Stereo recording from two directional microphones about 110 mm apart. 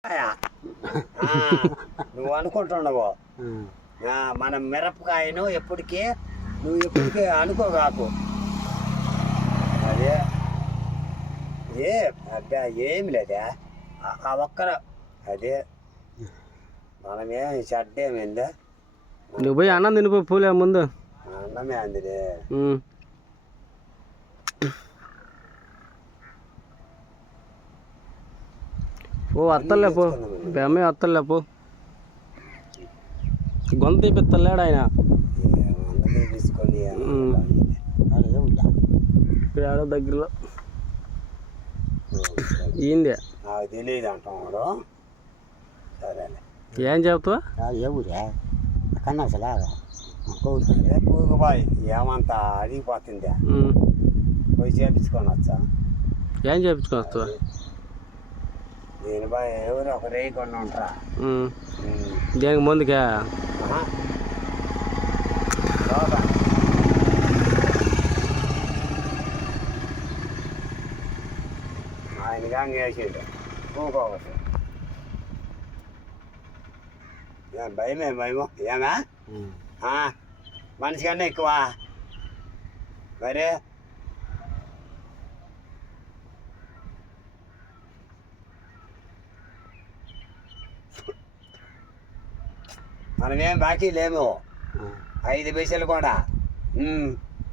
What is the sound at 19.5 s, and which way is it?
Speech, 35° right (ahead or behind).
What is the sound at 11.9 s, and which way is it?
Speech, 40° right (ahead or behind).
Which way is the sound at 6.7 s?
25° right (ahead or behind).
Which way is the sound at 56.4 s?
50° right (ahead or behind).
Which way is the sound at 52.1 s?
35° right (ahead or behind).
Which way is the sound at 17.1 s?
30° right (ahead or behind).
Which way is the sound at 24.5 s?
30° right (ahead or behind).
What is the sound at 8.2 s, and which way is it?
Vehicle, 30° left (ahead or behind).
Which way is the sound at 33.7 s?
65° right (ahead or behind).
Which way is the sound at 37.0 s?
65° right (ahead or behind).